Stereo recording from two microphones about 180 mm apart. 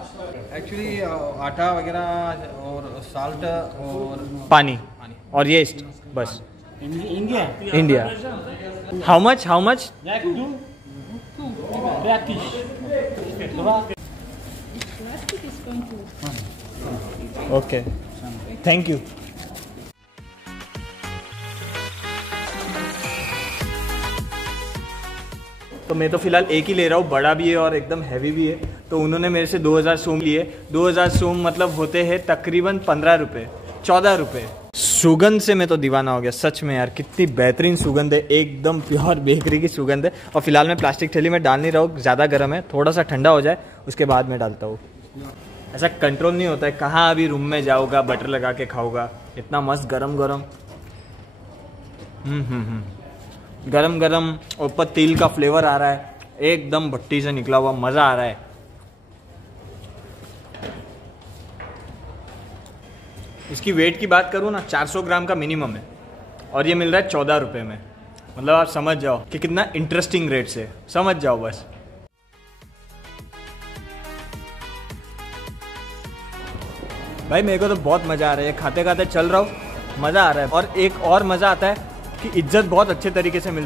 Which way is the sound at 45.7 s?
10° right (ahead or behind).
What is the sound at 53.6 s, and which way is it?
A man's voice, 10° right (ahead or behind).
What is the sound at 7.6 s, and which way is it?
A man's voice, 10° right (ahead or behind).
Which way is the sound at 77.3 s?
10° right (ahead or behind).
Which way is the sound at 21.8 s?
Centre (ahead or behind).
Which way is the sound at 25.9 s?
10° right (ahead or behind).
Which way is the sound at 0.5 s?
5° left (ahead or behind).